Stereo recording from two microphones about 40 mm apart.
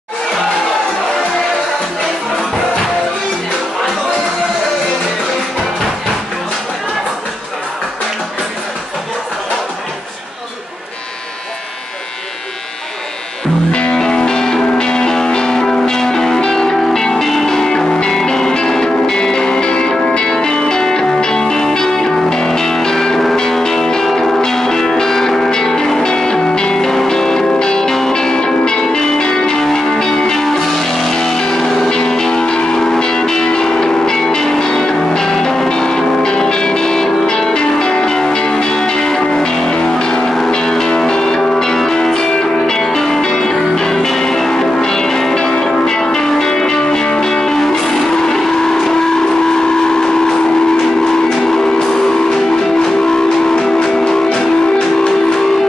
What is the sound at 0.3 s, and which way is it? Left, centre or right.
Music, centre.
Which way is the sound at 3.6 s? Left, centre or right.
Centre.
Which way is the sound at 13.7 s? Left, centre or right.
Left.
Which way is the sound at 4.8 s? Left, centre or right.
Centre.